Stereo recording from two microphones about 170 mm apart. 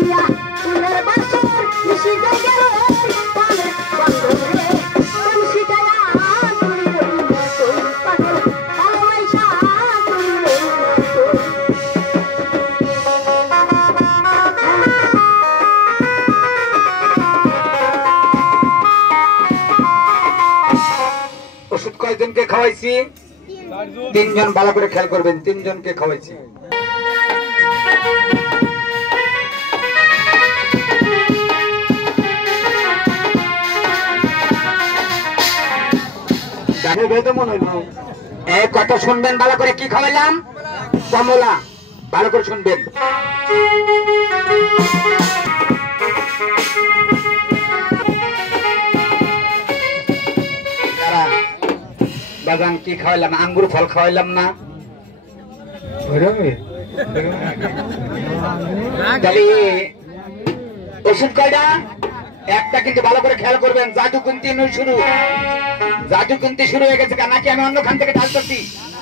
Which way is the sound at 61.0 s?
50° left (ahead or behind).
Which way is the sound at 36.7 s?
35° right (ahead or behind).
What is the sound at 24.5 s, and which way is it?
Speech, 30° left (ahead or behind).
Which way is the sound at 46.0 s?
70° right (ahead or behind).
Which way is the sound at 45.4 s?
65° right (ahead or behind).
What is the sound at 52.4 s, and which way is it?
Speech, 50° left (ahead or behind).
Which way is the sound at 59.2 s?
50° left (ahead or behind).